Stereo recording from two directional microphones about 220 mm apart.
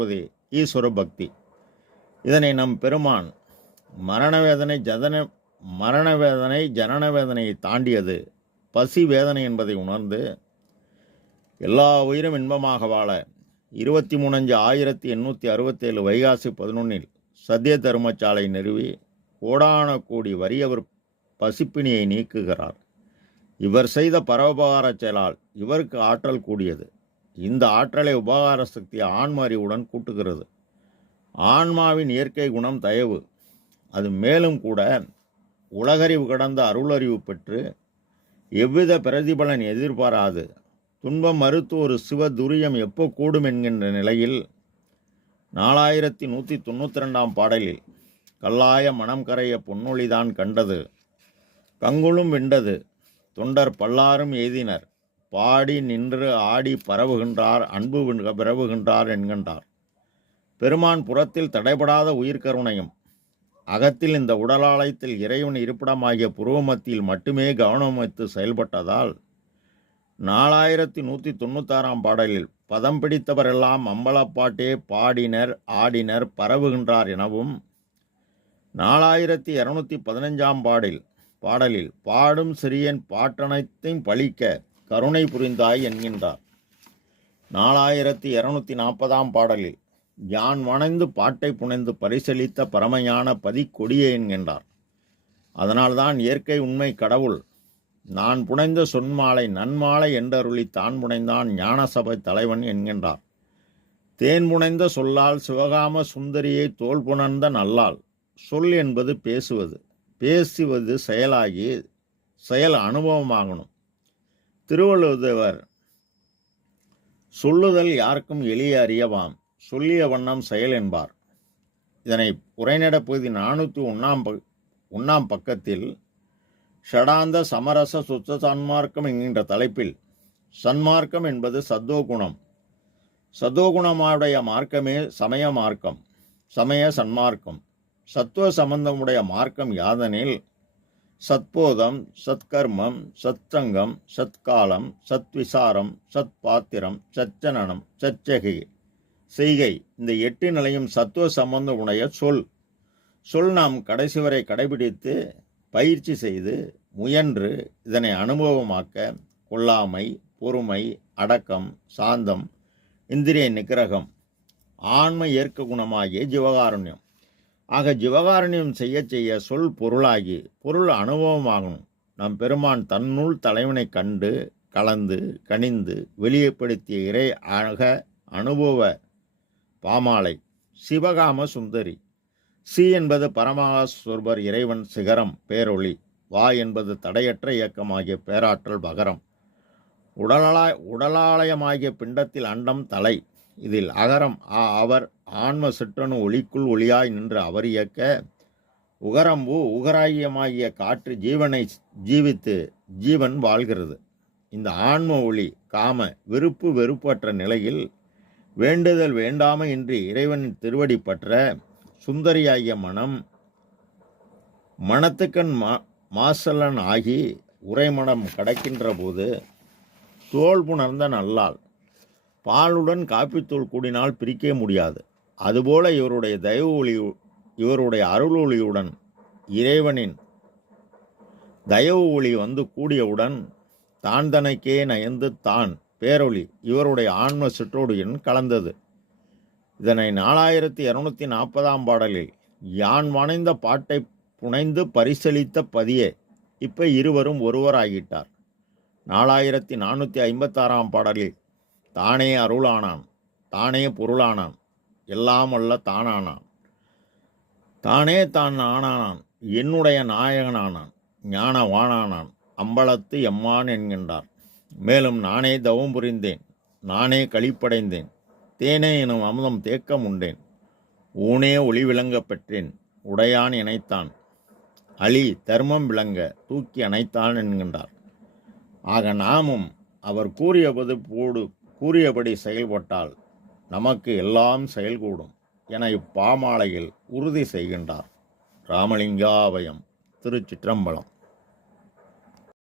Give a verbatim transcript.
ஈஸ்வர பக்தி. இதனை நம் பெருமான் மரண வேதனை ஜதன மரண வேதனை ஜனன வேதனையை தாண்டியது பசி வேதனை என்பதை உணர்ந்து எல்லா உயிரும் இன்பமாக வாழ இருபத்தி மூணஞ்சு ஆயிரத்தி எண்ணூற்றி அறுபத்தேழு வைகாசி பதினொன்றில் சத்திய தர்மசாலை நிறுவி கோடான கோடி வறியவர் பசிப்பினியை நீக்குகிறார். இவர் செய்த பரோபகார செயலால் இவருக்கு ஆற்றல் கூடியது. இந்த ஆற்றலை உபகார சக்தி ஆன்ம அறிவுடன் கூட்டுகிறது. ஆன்மாவின் இயற்கை குணம் தயவு. அது மேலும் கூட உலகறிவு கடந்த அருளறிவு பெற்று எவ்வித பிரதிபலன் எதிர்பாராது துன்பம் மறுத்து ஒரு சிவ துரியம் எப்போ கூடும் என்கின்ற நிலையில் நாலாயிரத்தி நூற்றி தொண்ணூற்றி ரெண்டாம் பாடலில் கல்லாய மனம் கரைய பொன்னொழிதான் கண்டது கங்குளும் வெண்டது தொண்டர் பல்லாரும் எய்தினர் பாடி நின்று ஆடி பரவுகின்றார் அன்பு பரவுகின்றார் என்கின்றார். பெருமான் புறத்தில் தடைபடாத உயிர்கருணையும் அகத்தில் இந்த உடலாலயத்தில் இறைவன் இருப்பிடமாகிய புருவமத்தியில் மட்டுமே கவனம் வைத்து செயல்பட்டதால் நாலாயிரத்தி நூற்றி தொண்ணூத்தாறாம் பாடலில் பதம் பிடித்தவரெல்லாம் அம்பலப்பாட்டே பாடினர் ஆடினர் பரவுகின்றார் எனவும் நாலாயிரத்தி இரநூத்தி பதினஞ்சாம் பாடில் பாடலில் பாடும் சிறியன் பாட்டனைத்தையும் பழிக்க கருணை புரிந்தாய் என்கின்றார். நாலாயிரத்தி இரநூத்தி நாற்பதாம் பாடலில் யான் வணைந்து பாட்டை புனைந்து பரிசளித்த பரமையான பதி கொடியே என்கின்றார். அதனால்தான் இயற்கை உண்மை கடவுள் நான் புனைந்த சொன்மாலை நன்மாலை என்றருளி தான் புனைந்தான் ஞானசபை தலைவன் என்கின்றார். தேன் புனைந்த சொல்லால் சிவகாம சுந்தரியை தோல் புணர்ந்த நல்லால். சொல் என்பது பேசுவது, பேசுவது செயலாகி செயல் அனுபவமாகணும். திருவள்ளுவர் சொல்லுதல் யாருக்கும் எளிய அறியவாம் சொல்லிய வண்ணம் செயல் என்பார். இதனை உரைநட பகுதி நானூற்றி ஒன்றாம் ப ஒன்றாம் பக்கத்தில் ஷடாந்த சமரச சுத்த சன்மார்க்கம் என்கின்ற தலைப்பில் சன்மார்க்கம் என்பது சத்தோகுணம், சத்தோகுணமுடைய மார்க்கமே சமய மார்க்கம், சமய சன்மார்க்கம். சத்துவ சம்பந்தமுடைய மார்க்கம் யாதனில் சத்போதம், சத்கர்மம், சத்சங்கம், சத்காலம், சத்விசாரம், சத்பாத்திரம், சச்சனனம், சச்சகை செய்கை இந்த எட்டு நிலையும் சத்துவ சம்பந்தமுடைய சொல். சொல் நாம் கடைசி வரை கடைபிடித்து பயிற்சி செய்து முயன்று இதனை அனுபவமாக்க கொள்ளாமை, பொறுமை, அடக்கம், சாந்தம், இந்திரிய நிகிரகம், ஆன்ம ஏற்க குணமாகிய ஜீவகாருண்யம். ஆக ஜீவகாருண்யம் செய்ய செய்ய சொல் பொருளாகி பொருள் அனுபவமாகணும். நம் பெருமான் தன்னுள் தலைவனை கண்டு கலந்து கனிந்து வெளியேப்படுத்திய இறை ஆக அனுபவ பாமாலை சிவகாம சுந்தரி. சி என்பது பரமஹா சொர்பர் இறைவன் சிகரம் பேரொளி. வா என்பது தடையற்ற இயக்கமாகிய பேராற்றல் பகரம். உடலாய் உடலாலயமாகிய பிண்டத்தில் அண்டம் தலை. இதில் அகரம் ஆ அவர் ஆன்ம சிற்றணு ஒளிக்குள் ஒளியாய் நின்று அவர் இயக்க உகரம்பு உகராகியமாகிய காற்று ஜீவனை ஜீவித்து ஜீவன் வாழ்கிறது. இந்த ஆன்ம ஒளி காம விருப்பு வெறுப்பற்ற நிலையில் வேண்டுதல் வேண்டாமை இன்றி இறைவனின் திருவடி பற்ற சுந்தரியாகிய மனம் மனத்துக்கண் மா மாசலன் ஆகி உரைமடம் கடக்கின்ற போது தோல் புணர்ந்த நல்லால். பாலுடன் காப்பித்தூள் கூடினால் பிரிக்க முடியாது. அதுபோல இவருடைய தயவு ஒளி இவருடைய அருள் ஒளியுடன் இறைவனின் தயவு ஒளி வந்து கூடியவுடன் தான் தனக்கே நயந்து தான் பேரொளி இவருடைய ஆன்ம சிற்றோடியுடன் கலந்தது. இதனை நாலாயிரத்தி இரநூத்தி நாற்பதாம் பாடலில் யான் வணைந்த பாட்டை புனைந்து பரிசளித்த பதியே. இப்போ இருவரும் ஒருவராகிட்டார். நாலாயிரத்தி நானூற்றி ஐம்பத்தாறாம் பாடலில் தானே அருளானான், தானே பொருளானான், எல்லாம் அல்ல தானானான், தானே தான் ஆனானான், என்னுடைய நாயகனானான், ஞானவானானான், அம்பலத்து எம்மான் என்கின்றார். மேலும் நானே தவம் புரிந்தேன், நானே களிப்படைந்தேன், தேனே எனும் அமுதம் தேக்கம் உண்டேன், ஊனே ஒளி விளங்க பெற்றேன், உடையான் இணைத்தான், அலி தர்மம் விளங்க தூக்கி அணைத்தான் என்கின்றார். ஆக நாமும் அவர் கூறியபது போடு கூறியபடி செயல்பட்டால் நமக்கு எல்லாம் செயல்கூடும் என இப்பாமாலையில் உறுதி செய்கின்றார். ராமலிங்காபயம். திருச்சிற்றம்பலம்.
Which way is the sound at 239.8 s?
35° right (ahead or behind).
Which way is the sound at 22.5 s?
45° right (ahead or behind).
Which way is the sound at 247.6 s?
40° right (ahead or behind).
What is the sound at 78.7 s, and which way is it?
Speech, 45° right (ahead or behind).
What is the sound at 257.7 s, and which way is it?
Speech, 40° right (ahead or behind).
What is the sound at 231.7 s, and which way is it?
Speech, 40° right (ahead or behind).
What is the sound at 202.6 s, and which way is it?
A man's voice, 40° right (ahead or behind).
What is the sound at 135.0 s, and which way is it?
Speech, 45° right (ahead or behind).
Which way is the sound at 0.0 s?
45° right (ahead or behind).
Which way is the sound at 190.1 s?
40° right (ahead or behind).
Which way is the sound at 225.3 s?
40° right (ahead or behind).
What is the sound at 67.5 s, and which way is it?
Speech, 45° right (ahead or behind).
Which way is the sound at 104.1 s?
40° right (ahead or behind).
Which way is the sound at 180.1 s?
40° right (ahead or behind).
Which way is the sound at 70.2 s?
40° right (ahead or behind).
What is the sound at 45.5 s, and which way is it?
Speech, 40° right (ahead or behind).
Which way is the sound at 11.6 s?
40° right (ahead or behind).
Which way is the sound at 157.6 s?
40° right (ahead or behind).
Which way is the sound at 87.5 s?
35° right (ahead or behind).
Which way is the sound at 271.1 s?
40° right (ahead or behind).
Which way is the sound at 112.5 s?
45° right (ahead or behind).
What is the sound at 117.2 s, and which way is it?
Speech, 45° right (ahead or behind).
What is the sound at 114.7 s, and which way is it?
Speech, 45° right (ahead or behind).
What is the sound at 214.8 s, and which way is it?
A man's voice, 45° right (ahead or behind).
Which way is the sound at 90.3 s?
45° right (ahead or behind).